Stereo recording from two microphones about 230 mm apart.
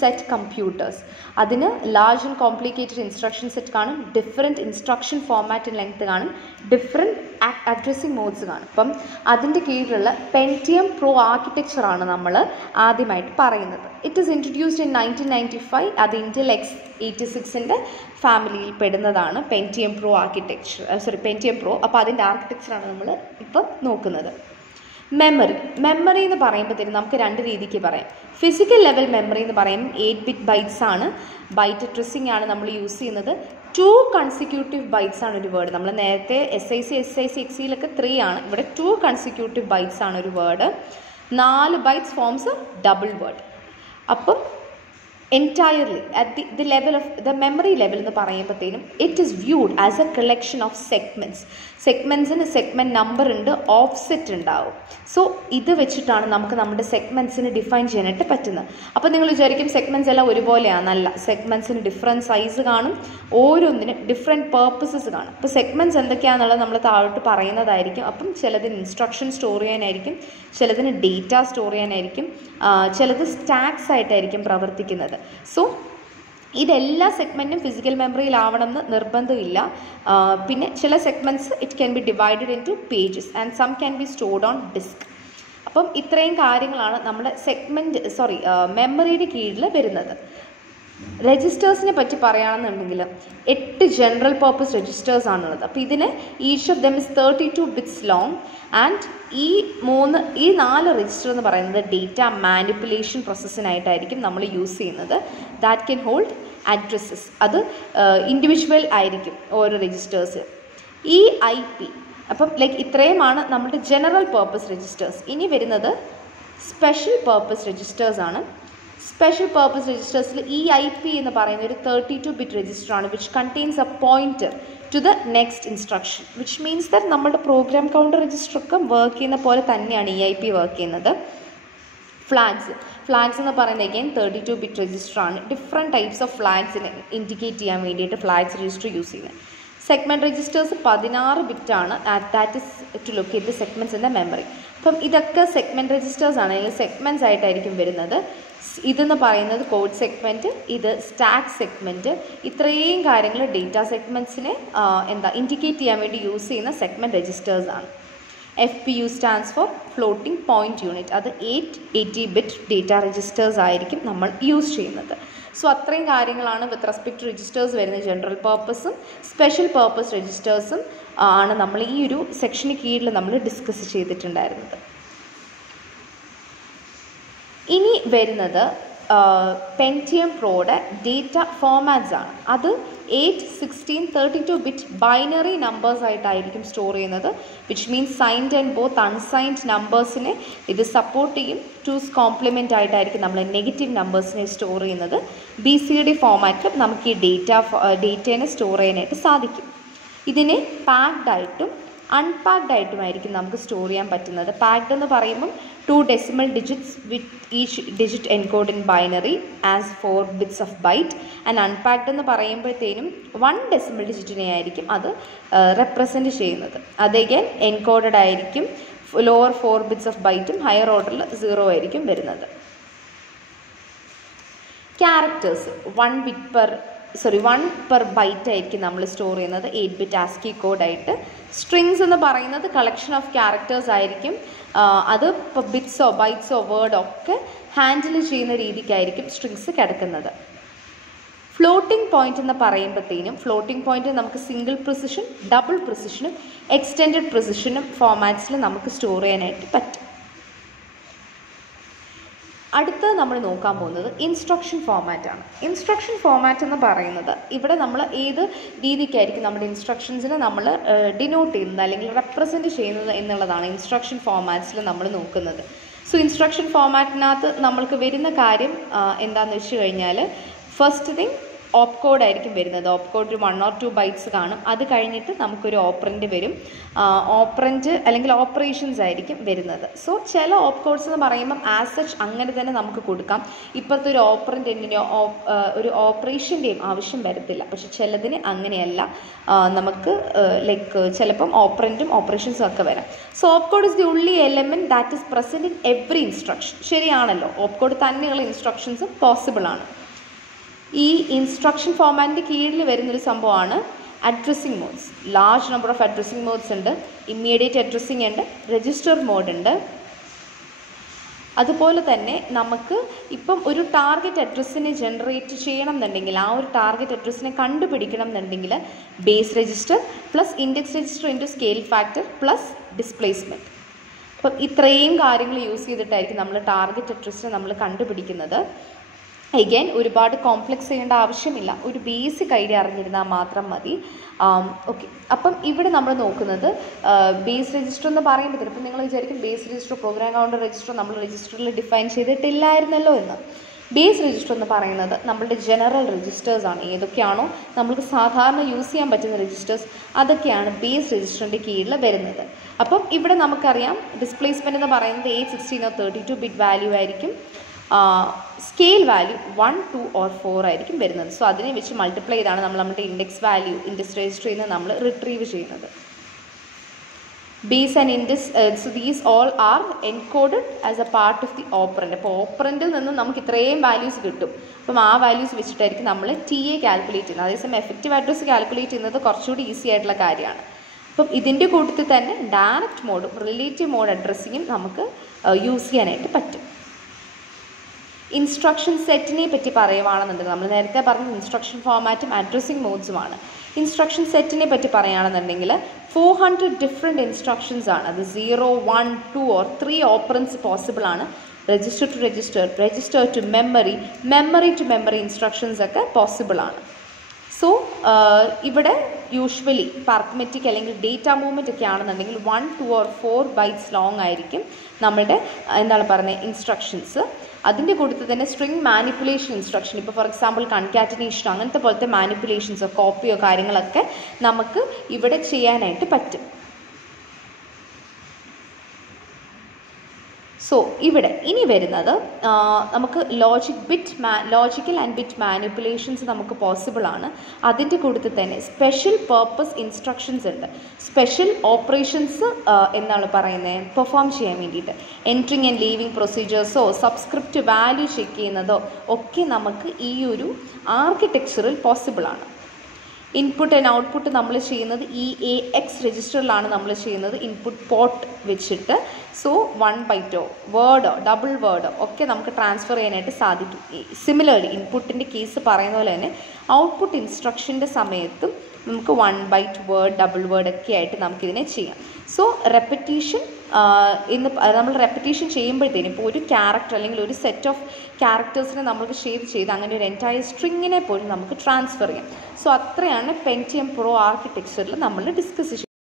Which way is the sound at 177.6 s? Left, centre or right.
Right.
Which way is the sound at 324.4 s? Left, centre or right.
Right.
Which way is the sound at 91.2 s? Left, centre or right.
Right.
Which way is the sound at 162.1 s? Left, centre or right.
Right.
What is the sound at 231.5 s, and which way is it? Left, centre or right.
A woman's voice, right.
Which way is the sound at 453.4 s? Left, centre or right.
Right.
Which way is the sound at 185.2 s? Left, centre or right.
Right.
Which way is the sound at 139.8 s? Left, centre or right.
Right.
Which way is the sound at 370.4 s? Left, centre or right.
Right.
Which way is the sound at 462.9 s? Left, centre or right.
Right.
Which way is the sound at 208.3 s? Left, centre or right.
Right.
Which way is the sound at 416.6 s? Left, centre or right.
Right.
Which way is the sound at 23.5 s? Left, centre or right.
Right.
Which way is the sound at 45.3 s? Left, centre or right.
Right.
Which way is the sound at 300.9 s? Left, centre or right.
Right.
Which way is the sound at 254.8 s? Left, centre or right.
Right.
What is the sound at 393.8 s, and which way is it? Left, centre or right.
A woman's voice, right.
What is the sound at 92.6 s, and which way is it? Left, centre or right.
A woman's voice, right.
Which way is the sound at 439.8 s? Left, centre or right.
Right.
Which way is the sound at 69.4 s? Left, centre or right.
Right.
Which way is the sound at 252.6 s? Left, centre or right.
Right.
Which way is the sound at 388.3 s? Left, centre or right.
Right.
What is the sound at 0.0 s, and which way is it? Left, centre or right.
A woman's voice, centre.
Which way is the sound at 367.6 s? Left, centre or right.
Right.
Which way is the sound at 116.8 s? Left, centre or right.
Right.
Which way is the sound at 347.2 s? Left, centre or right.
Right.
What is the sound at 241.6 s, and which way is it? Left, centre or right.
A woman's voice, right.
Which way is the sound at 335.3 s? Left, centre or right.
Right.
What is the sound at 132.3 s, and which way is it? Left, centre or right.
A woman's voice, right.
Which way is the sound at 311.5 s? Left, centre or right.
Right.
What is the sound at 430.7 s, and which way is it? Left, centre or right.
A woman's voice, right.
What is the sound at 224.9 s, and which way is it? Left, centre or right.
A woman's voice, right.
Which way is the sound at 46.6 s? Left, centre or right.
Right.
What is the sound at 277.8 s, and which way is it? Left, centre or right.
A woman's voice, right.